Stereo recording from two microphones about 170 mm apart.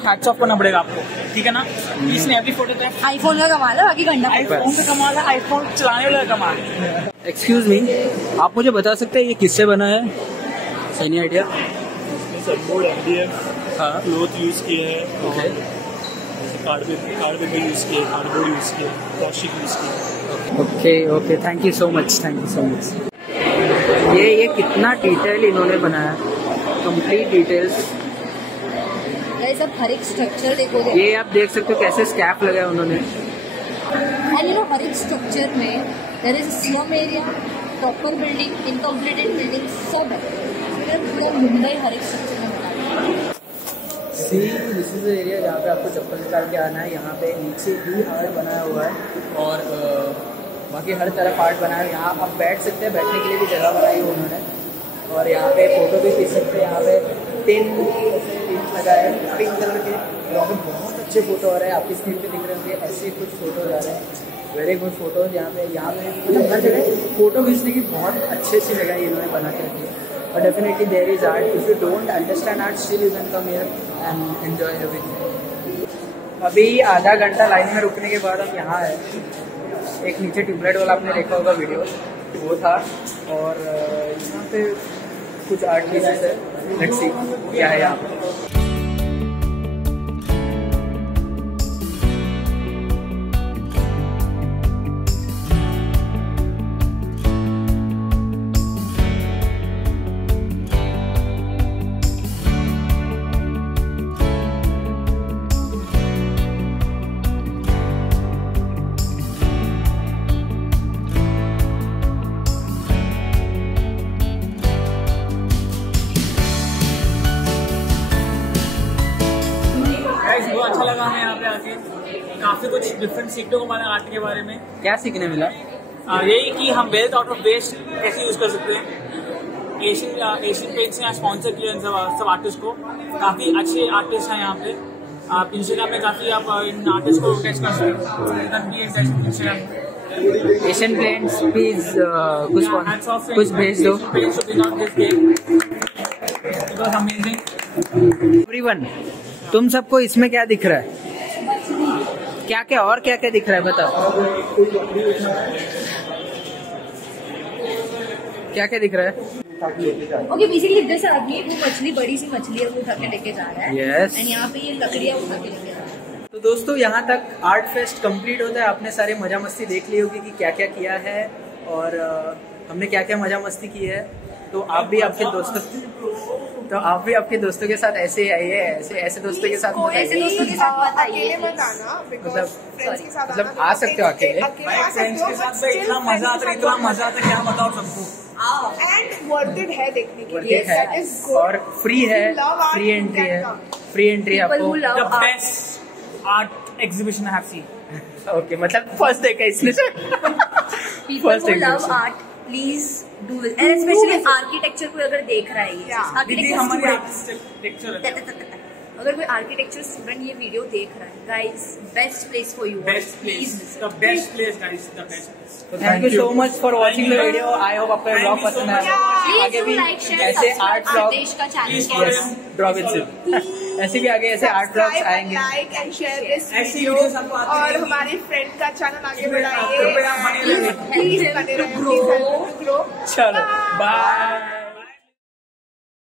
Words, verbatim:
Hats off करना पड़ेगा आपको, ठीक है ना। इसने अपनी फोटो तो आईफोन का कमाल है, बाकी घंटा आईफोन का कमाल है, आईफोन चलाने वाला कमाल है। एक्सक्यूज मी, आप मुझे बता सकते हैं ये किससे बना है? सही आइडिया। सनबोर्ड एमडीएफ हाँ क्लोथ यूज किया है, ओके कार्डबोर्ड कार्डबोर्ड यूज किया, कार्डबोर्ड यूज किया, प्लास्टिक यूज किया। Okay okay thank you so much, thank you so much. ये ये कितना डिटेल इन्होंने बनाया, कंप्लीट डिटेल्स, ये सब हर एक स्ट्रक्चर देखोगे। ये आप देख सकते हो कैसे स्कैप लगाया उन्होंने। एंड यू नो हर एक स्ट्रक्चर में there is a slum area, proper building, incompleted building, सब है। पूरा मुंबई हर एक स्ट्रक्चर में बना है। See this is the area जहाँ पे आपको चप्पल निकाल के आना है। यहाँ पे नीचे भी आर्ट बनाया हुआ है और बाकी हर तरफ आर्ट बनाया है। यहाँ आप बैठ सकते हैं, बैठने के लिए भी जगह बनाई है उन्होंने। और यहाँ पे फोटो भी खींच सकते हैं। यहाँ पे टेन टेंट लगाए हैं पिंक कलर के, यहाँ पे बहुत अच्छे फोटो आ रहे हैं। आपकी स्क्रीन पे दिख रहे होंगे, ऐसे कुछ फोटो आ रहे हैं, वेरी गुड फोटोज। यहाँ पे यहाँ पे मतलब हर जगह फोटो खींचने की बहुत अच्छी अच्छी जगह इन्होंने बना के रखी है। और definitely there is art, if you don't understand art still you can come here and enjoy everything. अभी आधा घंटा लाइन में रुकने के बाद हम यहाँ आए। एक नीचे ट्यूबलाइट वाला आपने देखा होगा वीडियो, वो था। और यहाँ पे कुछ आर्ट पीसेस है, लेट्स सी क्या है यहाँ पे। बहुत अच्छा लगा हमें यहाँ पे आके, काफी कुछ डिफरेंट सीखने को मिला आर्ट के बारे में। क्या सीखने मिला? यही कि हम वेस्ट आउट ऑफ वेस्ट कैसे यूज कर सकते हैं। एशियन एशियन पेंट्स ने स्पॉन्सर किया इन सब सब आर्टिस्ट को। काफी अच्छे आर्टिस्ट हैं यहाँ पे। आप इंस्टाग्राम में काफी आप इन आर्टिस्ट को कैच कर सकते हैं। एशियन पेंट्स प्लीज कुछ कुछ भेज दो। एवरीवन, तुम सबको इसमें क्या दिख रहा है? क्या क्या और क्या क्या दिख रहा है बताओ? क्या क्या दिख रहा है? ओके बेसिकली दिस आदमी वो मछली, बड़ी सी मछली है, वो उठा के लेके जा रहा है। यस। एंड यहाँ पे ये लकड़ियाँ उठा के लेके जा रहा है। तो दोस्तों यहाँ तक आर्ट फेस्ट कंप्लीट होता है। आपने सारे मजा मस्ती देख ली होगी कि क्या क्या किया है और हमने क्या क्या मजा मस्ती की है। तो आप भी आपके दोस्तों तो आप भी आपके दोस्तों के साथ ऐसे ही आइए, ऐसे ऐसे दोस्तों के साथ मत ऐसे दोस्तों के साथ मत आइए, मतलब मतलब आ सकते हो अकेले, फ्रेंड्स के साथ। इतना मजा आता है, इतना मजा आता है, क्या बताओ सबको। एंड वर्थ इट है देखने के लिए, दैट इज गुड। और फ्री है, फ्री एंट्री है, फ्री एंट्री आपको। The best art exhibition I have seen. Okay, मतलब फर्स्ट देखा इसने से first love art, please do this. And specially architecture को अगर देख रहा है ये आर्किटेक्चर, अगर कोई आर्किटेक्चर स्टूडेंट ये वीडियो देख रहा है, guys best place for you, best place, the best place guys, the best place. Thank you so much for watching the video. I hope आपको ब्लॉग पसंद आया। आगे भी ऐसे आर्ट ब्लॉग ड्रॉ विद सिर्फ ऐसे भी आगे ऐसे आर्ट ब्लॉग्स आएंगे। Like and share this video और हमारे फ्रेंड का चैनल आगे बढ़ाइए, प्लीज बने रहिए, ग्रो। चलो बाय।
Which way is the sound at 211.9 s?
20° right (ahead or behind).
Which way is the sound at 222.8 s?
5° left (ahead or behind).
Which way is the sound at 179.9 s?
15° right (ahead or behind).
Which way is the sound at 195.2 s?
10° left (ahead or behind).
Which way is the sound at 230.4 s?
20° right (ahead or behind).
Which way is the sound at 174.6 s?
Centre (ahead or behind).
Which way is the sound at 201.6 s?
15° right (ahead or behind).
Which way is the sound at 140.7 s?
Centre (ahead or behind).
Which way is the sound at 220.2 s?
10° left (ahead or behind).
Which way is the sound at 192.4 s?
15° left (ahead or behind).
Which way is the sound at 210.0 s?
20° right (ahead or behind).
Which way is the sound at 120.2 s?
20° left (ahead or behind).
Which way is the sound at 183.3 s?
Centre (ahead or behind).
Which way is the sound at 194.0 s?
Centre (ahead or behind).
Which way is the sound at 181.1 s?
20° left (ahead or behind).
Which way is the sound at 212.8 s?
15° right (ahead or behind).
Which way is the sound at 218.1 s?
10° right (ahead or behind).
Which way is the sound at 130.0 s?
15° right (ahead or behind).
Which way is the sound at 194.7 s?
15° right (ahead or behind).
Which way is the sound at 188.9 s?
15° left (ahead or behind).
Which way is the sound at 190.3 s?
15° left (ahead or behind).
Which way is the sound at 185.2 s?
15° left (ahead or behind).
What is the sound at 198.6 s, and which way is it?
Speech, centre (ahead or behind).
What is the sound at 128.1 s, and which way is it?
Speech, 15° right (ahead or behind).